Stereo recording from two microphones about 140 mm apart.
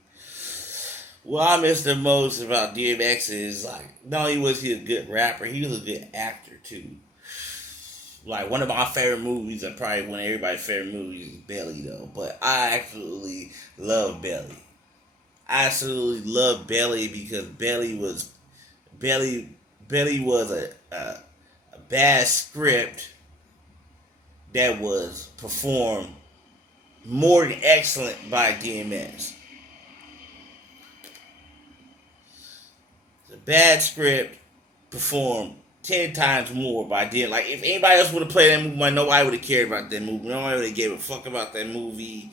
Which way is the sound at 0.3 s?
15° right (ahead or behind).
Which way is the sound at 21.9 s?
20° right (ahead or behind).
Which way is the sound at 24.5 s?
25° right (ahead or behind).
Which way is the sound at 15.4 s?
20° right (ahead or behind).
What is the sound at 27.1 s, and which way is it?
Speech, 25° right (ahead or behind).